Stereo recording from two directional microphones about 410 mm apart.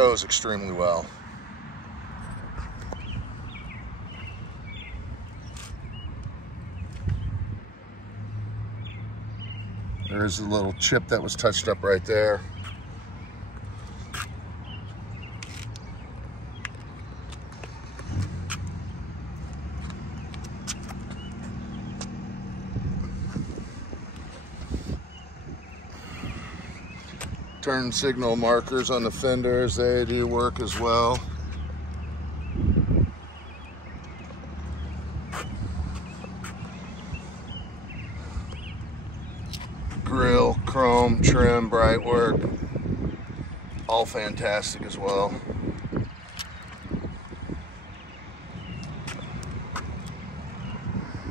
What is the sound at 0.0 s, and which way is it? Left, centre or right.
Speech, centre.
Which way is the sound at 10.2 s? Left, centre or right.
Centre.